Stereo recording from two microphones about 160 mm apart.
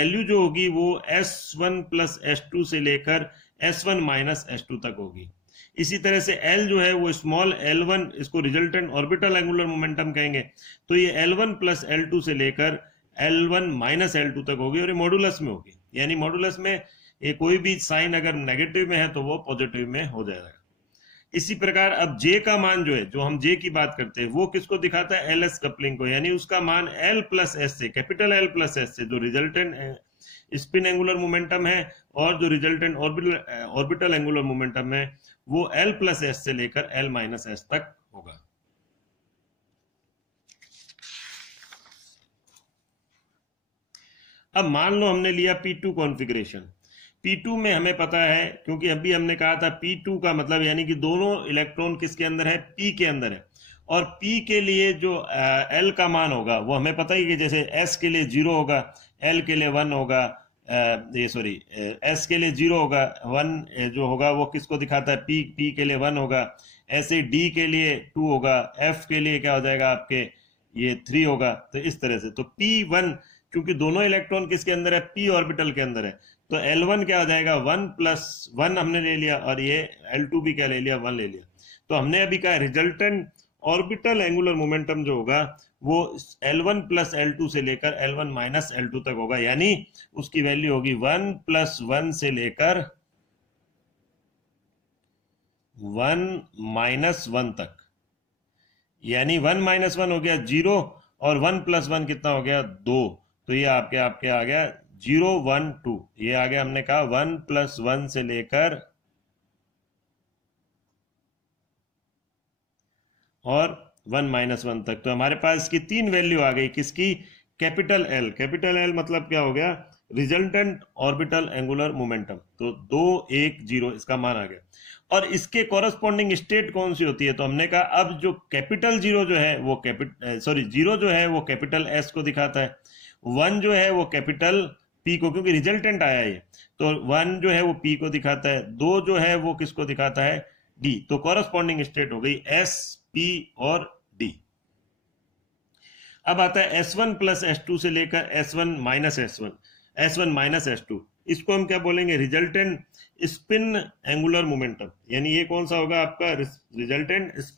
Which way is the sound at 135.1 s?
50° left (ahead or behind).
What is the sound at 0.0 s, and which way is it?
Speech, 60° left (ahead or behind).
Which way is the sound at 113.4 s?
50° left (ahead or behind).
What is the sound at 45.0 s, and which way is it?
Mantra, 55° left (ahead or behind).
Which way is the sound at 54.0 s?
55° left (ahead or behind).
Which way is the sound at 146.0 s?
50° left (ahead or behind).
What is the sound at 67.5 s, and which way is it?
A man's voice, 40° left (ahead or behind).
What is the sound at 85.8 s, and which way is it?
A man's voice, 45° left (ahead or behind).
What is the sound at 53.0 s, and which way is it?
Speech, 55° left (ahead or behind).